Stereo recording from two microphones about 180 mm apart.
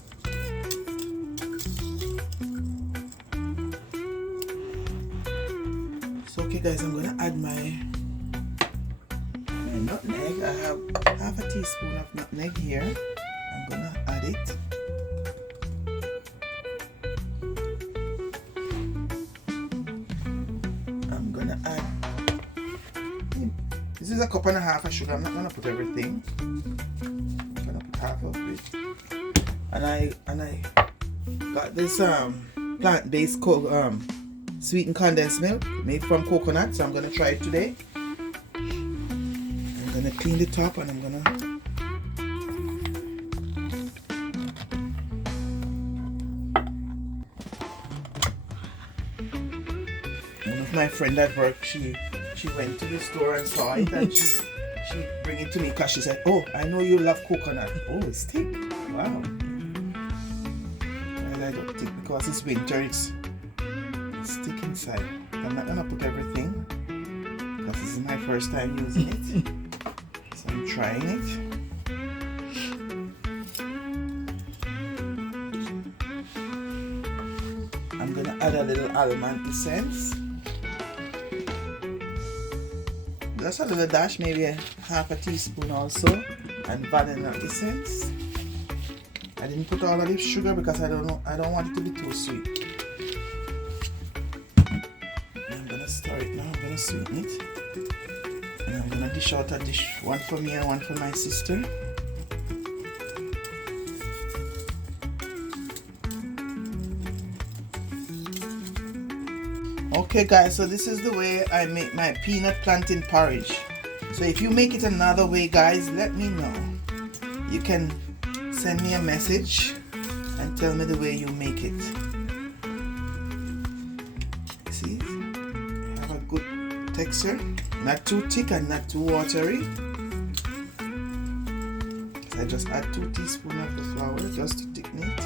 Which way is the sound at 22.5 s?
Centre (ahead or behind).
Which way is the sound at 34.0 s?
Centre (ahead or behind).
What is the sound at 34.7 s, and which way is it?
Speech, 75° right (ahead or behind).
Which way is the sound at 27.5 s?
Centre (ahead or behind).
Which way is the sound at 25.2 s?
Centre (ahead or behind).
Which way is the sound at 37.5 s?
Centre (ahead or behind).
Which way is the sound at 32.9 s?
80° right.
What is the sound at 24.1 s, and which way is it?
Speech, 65° right (ahead or behind).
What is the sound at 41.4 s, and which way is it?
Music, centre (ahead or behind).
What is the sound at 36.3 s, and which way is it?
Speech, 75° right (ahead or behind).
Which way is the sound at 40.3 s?
70° right (ahead or behind).